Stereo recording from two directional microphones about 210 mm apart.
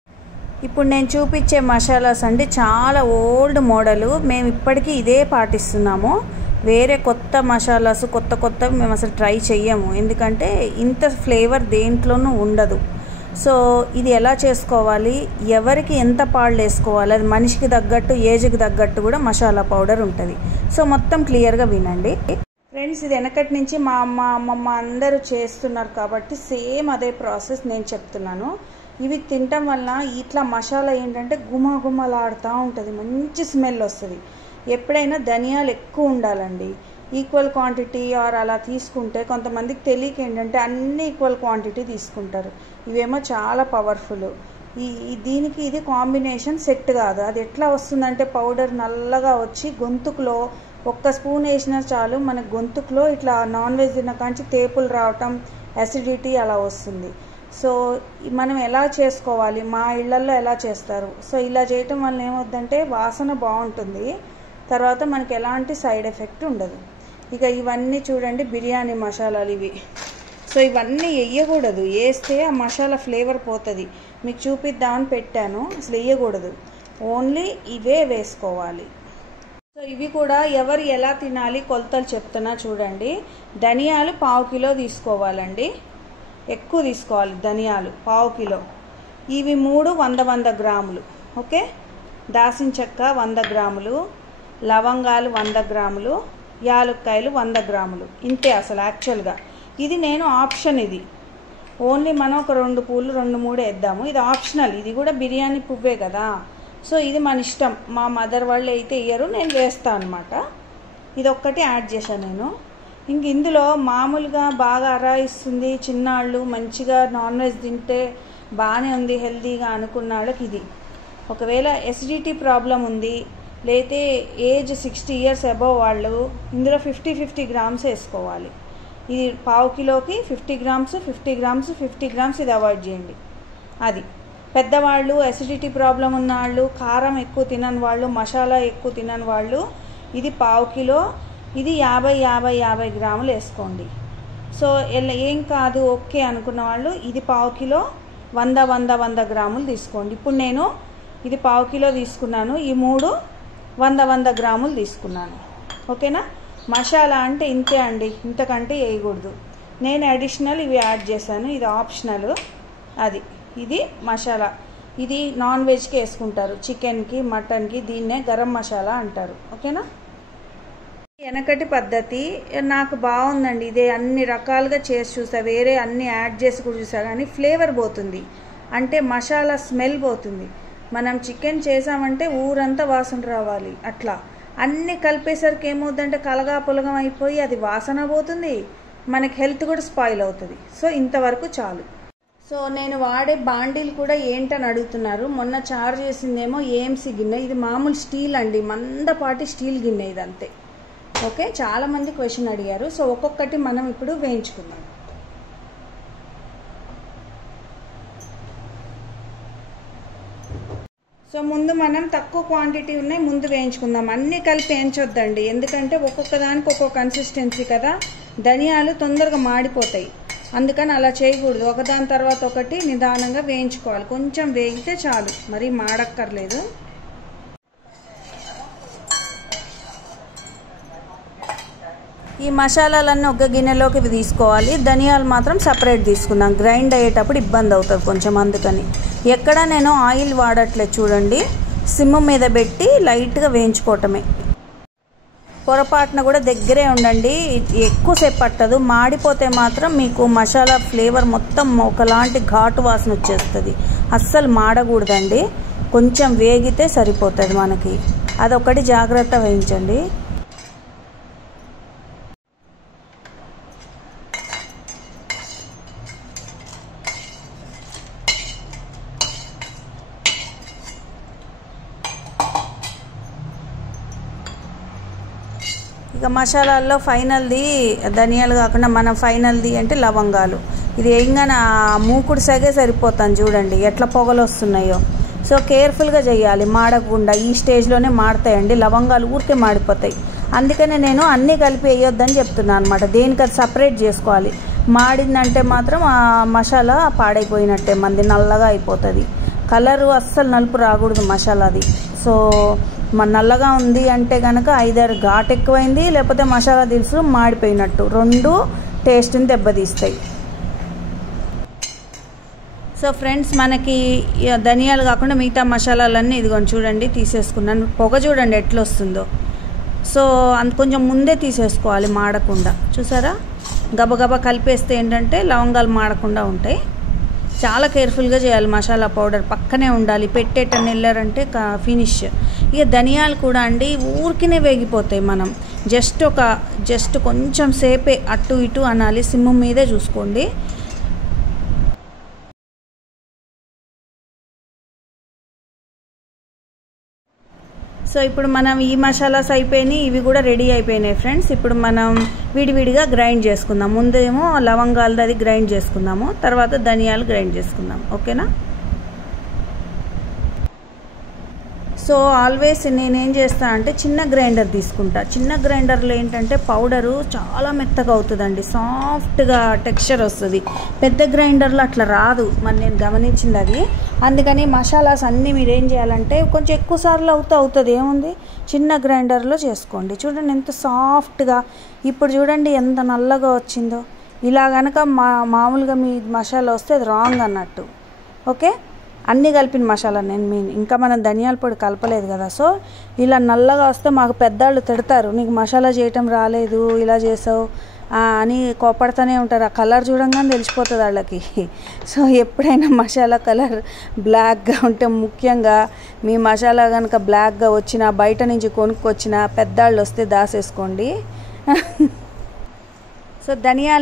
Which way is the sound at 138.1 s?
25° left (ahead or behind).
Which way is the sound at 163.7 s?
25° left (ahead or behind).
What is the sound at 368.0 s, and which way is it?
A woman's voice, 10° left (ahead or behind).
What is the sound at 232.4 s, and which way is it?
A woman's voice, 15° left (ahead or behind).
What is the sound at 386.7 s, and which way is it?
Speech, centre (ahead or behind).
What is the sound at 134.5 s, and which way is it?
A woman's voice, 30° left (ahead or behind).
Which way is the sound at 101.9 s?
30° left (ahead or behind).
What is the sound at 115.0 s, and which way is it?
A woman's voice, 25° left (ahead or behind).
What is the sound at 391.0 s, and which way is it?
A woman's voice, 5° right (ahead or behind).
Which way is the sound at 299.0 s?
10° left (ahead or behind).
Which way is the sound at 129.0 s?
30° left (ahead or behind).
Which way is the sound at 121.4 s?
25° left (ahead or behind).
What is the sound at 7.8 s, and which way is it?
A woman's voice, 15° left (ahead or behind).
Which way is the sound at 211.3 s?
35° left (ahead or behind).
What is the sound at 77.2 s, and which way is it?
A woman's voice, 30° right (ahead or behind).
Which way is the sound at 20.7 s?
10° left (ahead or behind).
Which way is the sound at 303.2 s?
15° left (ahead or behind).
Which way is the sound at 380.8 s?
15° right (ahead or behind).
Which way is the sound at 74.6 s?
15° right (ahead or behind).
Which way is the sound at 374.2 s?
20° right (ahead or behind).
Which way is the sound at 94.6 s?
25° left (ahead or behind).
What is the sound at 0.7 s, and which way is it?
A woman's voice, 15° left (ahead or behind).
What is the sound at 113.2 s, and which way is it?
A woman's voice, 30° left (ahead or behind).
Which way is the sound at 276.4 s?
15° left (ahead or behind).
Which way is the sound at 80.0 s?
20° left (ahead or behind).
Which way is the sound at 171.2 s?
5° right (ahead or behind).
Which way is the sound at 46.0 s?
15° right (ahead or behind).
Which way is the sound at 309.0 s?
10° left (ahead or behind).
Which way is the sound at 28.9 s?
15° right (ahead or behind).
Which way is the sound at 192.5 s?
20° left (ahead or behind).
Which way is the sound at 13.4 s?
15° left (ahead or behind).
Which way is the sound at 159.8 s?
35° left (ahead or behind).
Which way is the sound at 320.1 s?
5° left (ahead or behind).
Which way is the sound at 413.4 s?
5° left (ahead or behind).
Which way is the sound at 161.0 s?
30° left (ahead or behind).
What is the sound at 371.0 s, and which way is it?
Speech, 15° right (ahead or behind).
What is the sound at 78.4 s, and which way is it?
A woman's voice, 15° right (ahead or behind).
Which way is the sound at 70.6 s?
40° right (ahead or behind).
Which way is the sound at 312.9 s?
5° left (ahead or behind).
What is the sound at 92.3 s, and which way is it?
A woman's voice, 30° left (ahead or behind).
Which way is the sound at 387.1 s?
10° right (ahead or behind).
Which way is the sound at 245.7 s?
10° left (ahead or behind).